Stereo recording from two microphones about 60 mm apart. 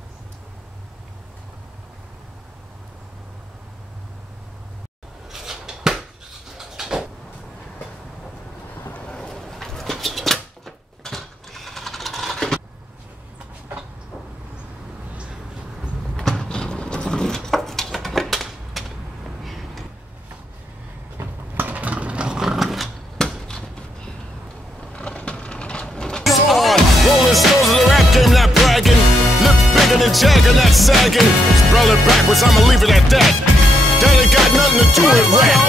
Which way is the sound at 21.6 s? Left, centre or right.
Right.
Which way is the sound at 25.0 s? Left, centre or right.
Centre.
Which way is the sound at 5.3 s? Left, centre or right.
Centre.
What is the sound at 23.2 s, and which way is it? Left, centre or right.
Basketball bounce, centre.